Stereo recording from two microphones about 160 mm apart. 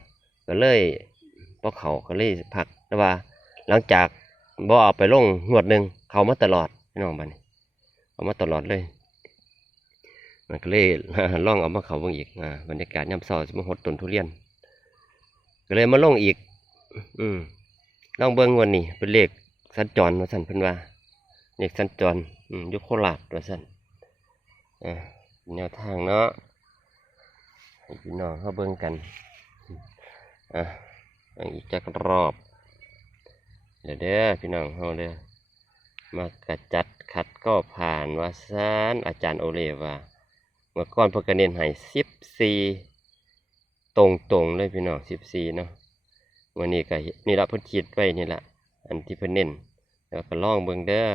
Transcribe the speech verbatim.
ก็เลยพอเขาก็เลยพักแต่ว่าหลังจากบ่เอาไปลงงวดหนึ่งเขามาตลอดพี่น้องบ้านนี้เขามาตลอดเลยมันก็เลยล่องเอามาเขาเบิ่งอีกอ่าบรรยากาศยามเช้าสิมาหดต้นทุเรียนก็เลยมาลงอีกอืมลองเบิ่งวันนี้เป็นเลขสัญจรว่าซั่นเพิ่นว่าเลขสัญจรอืมอยู่โคราชว่าซั่นอ่าแนวทางเนาะให้พี่น้องเฮาเบิ่งกันอ่ะอีกจักรอบเดี๋ยวเด้อพี่น้องเฮาเด้อมากระจัดขัดก็ผ่านว่าซ่านอาจารย์โอเลว่าเมื่อก่อนเพิ่นก็เน้นให้สิบสี่ตรงๆเลยพี่น้องสิบสี่เนาะวันนี้ก็นี่ละเพิ่นคิดไว้นี่ละอันที่เพิ่นเน้นแล้วก็ลองเบิ่งเด้อ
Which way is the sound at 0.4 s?
5° left (ahead or behind).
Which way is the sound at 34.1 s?
Centre (ahead or behind).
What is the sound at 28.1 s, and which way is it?
Speech, 25° right (ahead or behind).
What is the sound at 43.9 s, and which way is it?
Speech, 5° right (ahead or behind).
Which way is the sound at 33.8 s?
5° right (ahead or behind).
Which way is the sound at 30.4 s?
5° right (ahead or behind).